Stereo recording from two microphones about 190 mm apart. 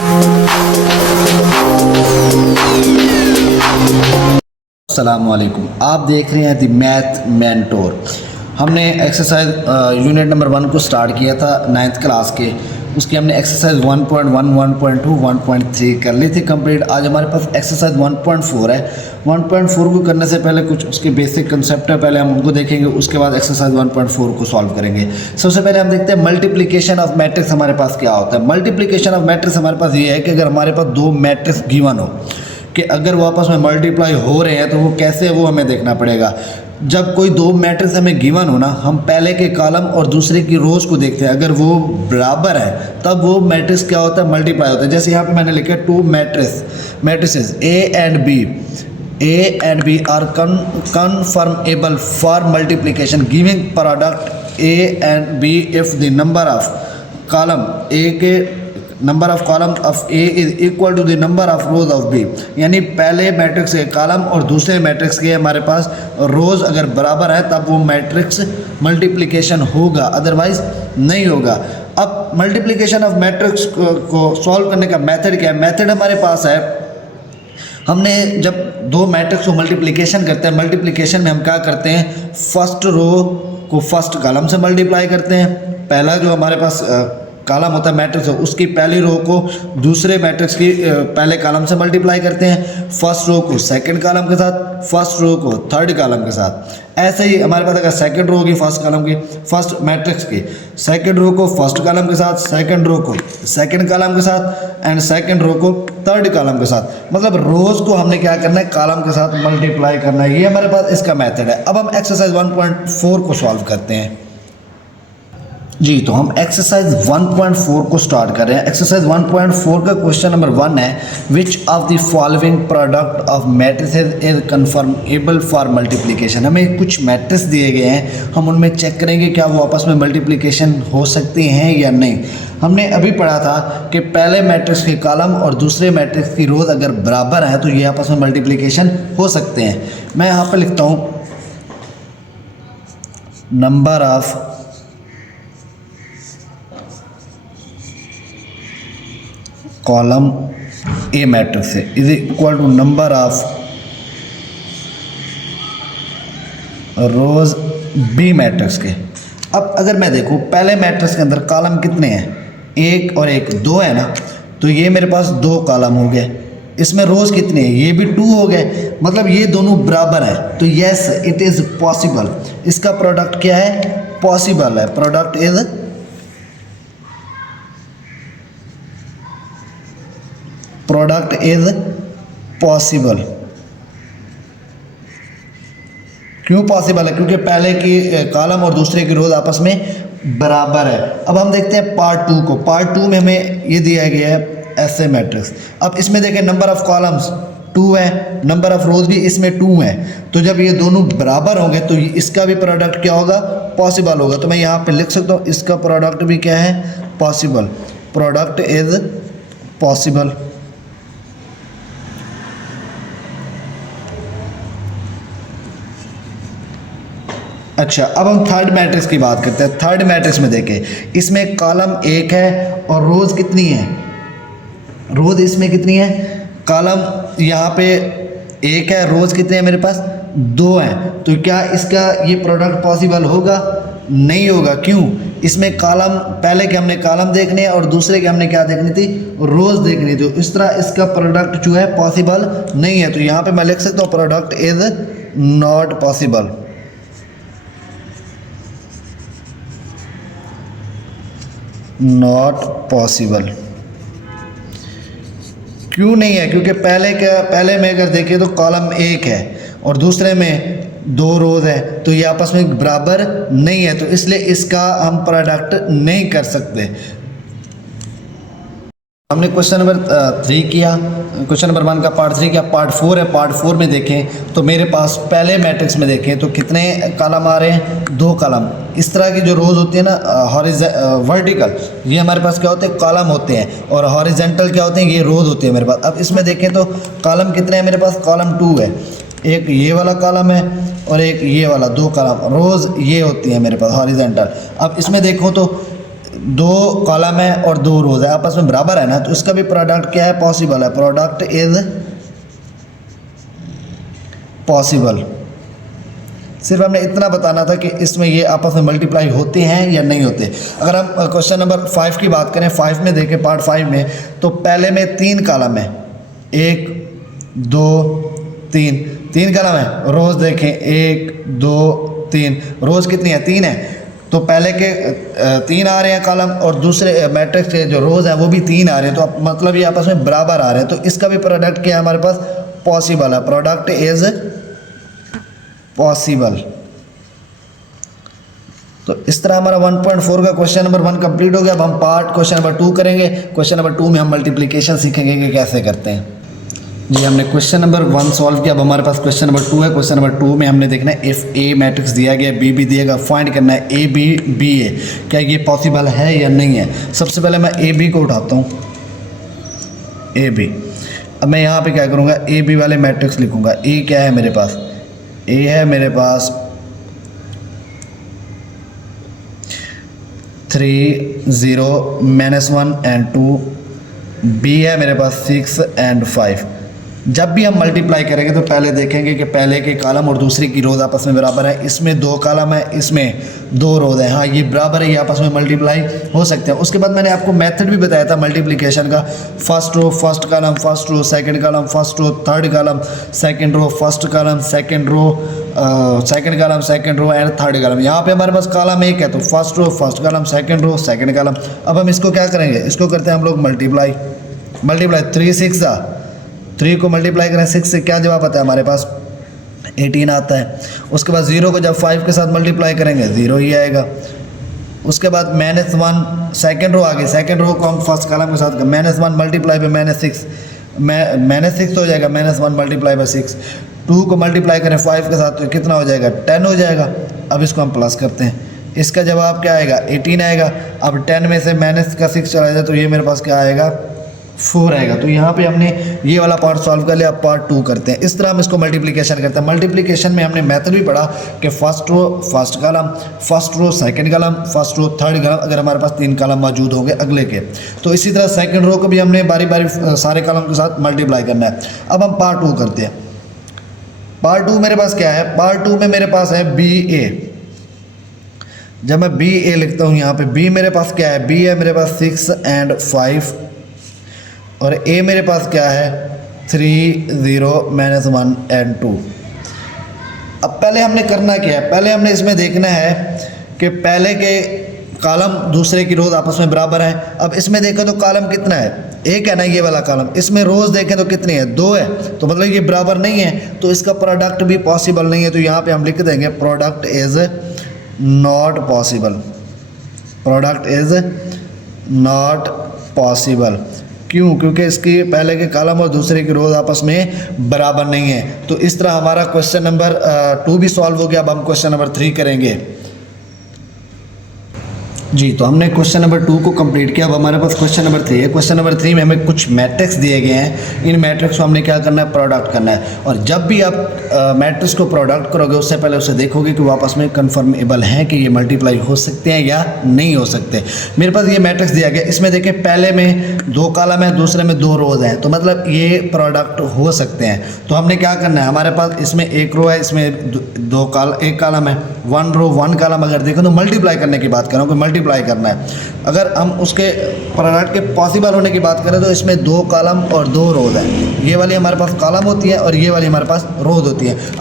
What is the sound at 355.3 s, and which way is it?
A man's voice, 40° right (ahead or behind).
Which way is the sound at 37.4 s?
30° right (ahead or behind).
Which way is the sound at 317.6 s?
40° right (ahead or behind).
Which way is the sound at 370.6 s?
50° right (ahead or behind).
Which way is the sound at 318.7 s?
40° right (ahead or behind).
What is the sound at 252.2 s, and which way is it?
A man's voice, 45° right (ahead or behind).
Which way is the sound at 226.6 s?
45° right (ahead or behind).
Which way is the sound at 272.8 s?
10° right (ahead or behind).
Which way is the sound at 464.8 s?
45° right (ahead or behind).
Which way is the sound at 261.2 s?
40° right (ahead or behind).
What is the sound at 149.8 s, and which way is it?
A man's voice, 40° right (ahead or behind).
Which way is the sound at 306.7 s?
35° right (ahead or behind).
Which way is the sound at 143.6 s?
40° right (ahead or behind).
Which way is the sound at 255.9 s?
45° right (ahead or behind).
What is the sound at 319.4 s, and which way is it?
A man's voice, 40° right (ahead or behind).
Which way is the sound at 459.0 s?
45° right (ahead or behind).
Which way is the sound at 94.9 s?
30° right (ahead or behind).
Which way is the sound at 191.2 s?
40° right (ahead or behind).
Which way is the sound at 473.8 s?
40° right (ahead or behind).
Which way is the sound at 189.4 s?
40° right (ahead or behind).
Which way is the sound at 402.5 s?
40° right (ahead or behind).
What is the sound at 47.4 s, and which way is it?
A man's voice, 35° right (ahead or behind).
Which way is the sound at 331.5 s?
40° right (ahead or behind).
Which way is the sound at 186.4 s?
40° right (ahead or behind).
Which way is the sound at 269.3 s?
25° right (ahead or behind).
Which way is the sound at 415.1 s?
35° right (ahead or behind).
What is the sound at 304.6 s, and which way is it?
A man's voice, 35° right (ahead or behind).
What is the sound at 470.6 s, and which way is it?
A man's voice, 35° right (ahead or behind).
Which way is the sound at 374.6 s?
45° right (ahead or behind).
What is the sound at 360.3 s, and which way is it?
A man's voice, 50° right (ahead or behind).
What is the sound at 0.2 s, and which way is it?
Music, centre (ahead or behind).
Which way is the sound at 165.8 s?
35° right (ahead or behind).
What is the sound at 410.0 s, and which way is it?
A man's voice, 40° right (ahead or behind).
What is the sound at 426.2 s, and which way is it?
A man's voice, 40° right (ahead or behind).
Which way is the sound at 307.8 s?
35° right (ahead or behind).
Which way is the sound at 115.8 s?
25° right (ahead or behind).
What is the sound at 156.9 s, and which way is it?
A man's voice, 40° right (ahead or behind).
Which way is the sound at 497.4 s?
35° right (ahead or behind).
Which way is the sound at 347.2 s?
30° right (ahead or behind).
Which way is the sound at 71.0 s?
25° right (ahead or behind).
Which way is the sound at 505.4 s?
35° right (ahead or behind).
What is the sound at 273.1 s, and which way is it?
A man's voice, 30° right (ahead or behind).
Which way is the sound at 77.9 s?
25° right (ahead or behind).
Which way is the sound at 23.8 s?
25° right (ahead or behind).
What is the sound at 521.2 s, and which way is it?
A man's voice, 35° right (ahead or behind).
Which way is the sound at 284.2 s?
35° right (ahead or behind).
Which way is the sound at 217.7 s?
40° right (ahead or behind).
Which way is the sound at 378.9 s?
35° right (ahead or behind).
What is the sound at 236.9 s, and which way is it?
A man's voice, 40° right (ahead or behind).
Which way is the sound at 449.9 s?
35° right (ahead or behind).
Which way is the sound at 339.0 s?
40° right (ahead or behind).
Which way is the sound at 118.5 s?
25° right (ahead or behind).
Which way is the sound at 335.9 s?
40° right (ahead or behind).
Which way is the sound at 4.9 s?
25° right (ahead or behind).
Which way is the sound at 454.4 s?
45° right (ahead or behind).